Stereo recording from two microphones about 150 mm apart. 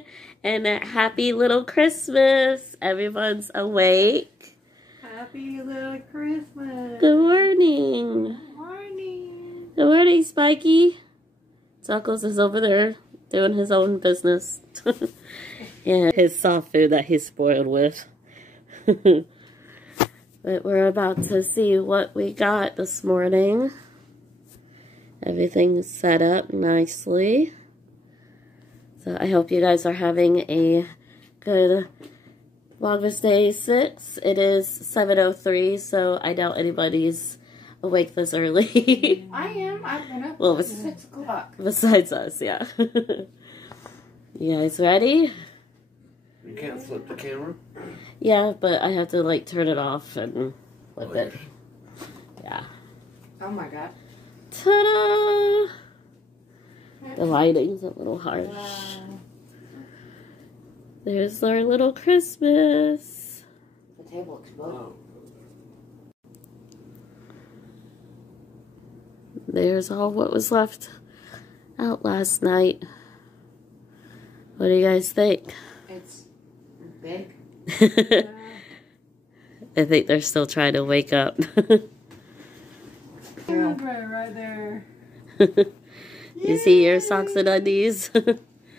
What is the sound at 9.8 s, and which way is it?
A woman's voice, 30° right (ahead or behind).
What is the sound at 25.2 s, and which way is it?
A woman's voice, 55° right (ahead or behind).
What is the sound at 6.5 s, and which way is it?
A woman's voice, 5° right (ahead or behind).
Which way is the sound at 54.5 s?
30° left (ahead or behind).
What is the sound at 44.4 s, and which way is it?
Speech, 25° left (ahead or behind).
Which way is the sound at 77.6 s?
5° right (ahead or behind).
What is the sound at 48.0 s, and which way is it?
Speech, 30° left (ahead or behind).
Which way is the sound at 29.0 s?
Centre (ahead or behind).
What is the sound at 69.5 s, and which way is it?
Speech, 20° left (ahead or behind).